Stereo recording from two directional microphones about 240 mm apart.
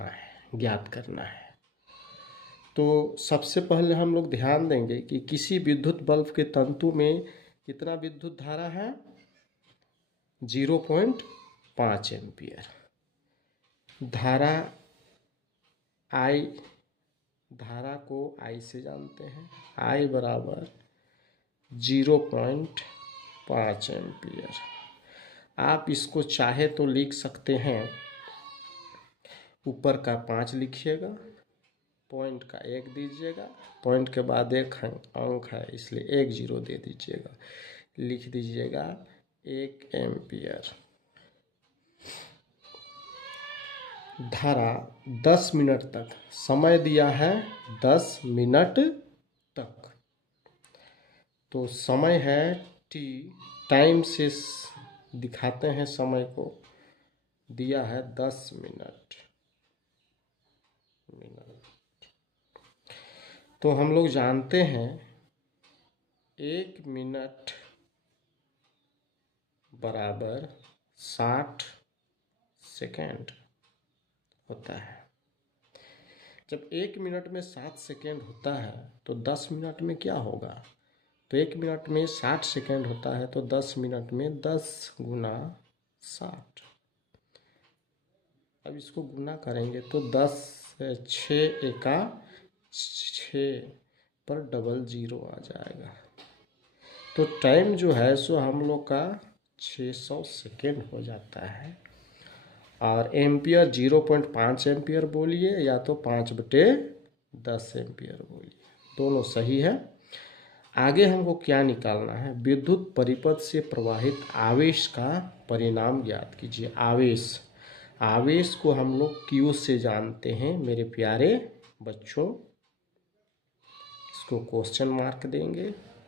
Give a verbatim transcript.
ज्ञात करना है। तो सबसे पहले हम लोग ध्यान देंगे कि किसी विद्युत बल्ब के तंतु में कितना विद्युत धारा है, जीरो पॉइंट पाँच एम्पियर। धारा आई, धारा को आई से जानते हैं, आई बराबर जीरो पॉइंट पाँच एम्पियर। आप इसको चाहे तो लिख सकते हैं, ऊपर का पाँच लिखिएगा, पॉइंट का एक दीजिएगा, पॉइंट के बाद एक अंक है इसलिए एक जीरो दे दीजिएगा, लिख दीजिएगा एक एम्पियर। धारा दस मिनट तक, समय दिया है दस मिनट तक, तो समय है टी, टाइम से दिखाते हैं समय को, दिया है दस मिनट मिनट तो हम लोग जानते हैं एक मिनट बराबर साठ सेकेंड होता है। जब एक मिनट में साठ सेकेंड होता है तो दस मिनट में क्या होगा, तो एक मिनट में साठ सेकेंड होता है तो दस मिनट में दस गुना साठ। अब इसको गुना करेंगे तो दस छः एका छः पर डबल जीरो आ जाएगा, तो टाइम जो है सो हम लोग का छः सौ सेकेंड हो जाता है। और एम्पियर जीरो पॉइंट पाँच एम्पियर बोलिए या तो पाँच बटे दस एम्पियर बोलिए, दोनों सही है। आगे हमको क्या निकालना है, विद्युत परिपथ से प्रवाहित आवेश का परिणाम ज्ञात कीजिए। आवेश, आवेश को हम लोग क्यू से जानते हैं मेरे प्यारे बच्चों, इसको क्वेश्चन मार्क देंगे।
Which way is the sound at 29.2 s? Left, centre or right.
Left.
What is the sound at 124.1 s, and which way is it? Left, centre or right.
Speech, left.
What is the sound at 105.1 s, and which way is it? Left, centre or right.
Speech, left.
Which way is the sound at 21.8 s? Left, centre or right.
Left.